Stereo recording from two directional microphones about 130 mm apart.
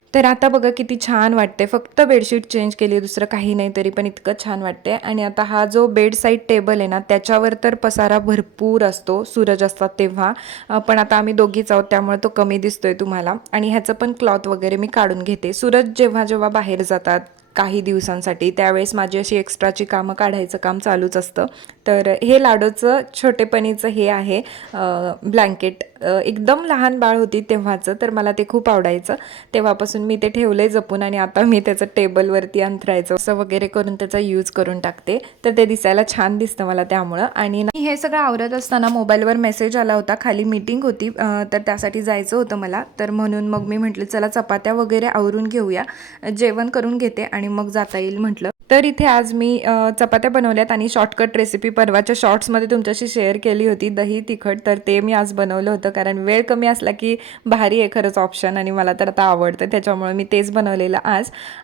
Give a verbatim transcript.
तर आता बघा किती छान वाटते, फक्त बेडशीट चेंज केली आहे, दुसरं काही नाही, तरी पण इतकं छान वाटते। आणि आता हा जो बेड साईड टेबल आहे ना त्याच्यावर तर पसारा भरपूर असतो सूरज असतात तेव्हा, पण आता आम्ही दोघीच आहोत त्यामुळे तो कमी दिसतोय तुम्हाला। आणि ह्याचं पण क्लॉथ वगैरे मी काढून घेते। सूरज जेव्हा जेव्हा बाहेर जातात काही दिवसांसाठी त्यावेळेस माझी अशी एक्स्ट्राची कामं काढायचं काम चालूच असतं। तर हे लाडोचं छोटेपणीचं हे आहे ब्लँकेट, एकदम लहान बाळ होती तेव्हाचं, तर मला ते खूप आवडायचं, तेव्हापासून मी ते ठेवले जपून आणि आता मी त्याचं टेबलवरती अंथरायचं असं वगैरे करून त्याचा यूज करून टाकते, तर ते दिसायला छान दिसतं मला त्यामुळं। आणि हे सगळं आवरत असताना मोबाईलवर मेसेज आला होता, खाली मीटिंग होती तर त्यासाठी जायचं होतं मला, तर म्हणून मग मी म्हटलं चला चपात्या वगैरे आवरून घेऊया, जेवण करून घेते आणि मग जाता येईल म्हटलं। तर इथे आज मी चपात्या बनवल्यात आणि शॉर्टकट रेसिपी परवाच्या शॉर्ट्समध्ये तुमच्याशी शेअर केली होती दही तिखट, तर ते मी आज बनवलं होतं, कारण वेळ कमी असला की भारी आहे खरंच ऑप्शन आणि मला तर आता आवडतं, त्याच्यामुळे मी तेच बनवलेलं आज।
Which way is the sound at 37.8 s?
25° right (ahead or behind).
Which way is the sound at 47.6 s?
30° right (ahead or behind).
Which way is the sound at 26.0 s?
45° right (ahead or behind).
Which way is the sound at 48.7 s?
50° right (ahead or behind).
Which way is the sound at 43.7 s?
10° right (ahead or behind).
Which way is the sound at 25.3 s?
60° right (ahead or behind).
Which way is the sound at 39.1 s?
45° right (ahead or behind).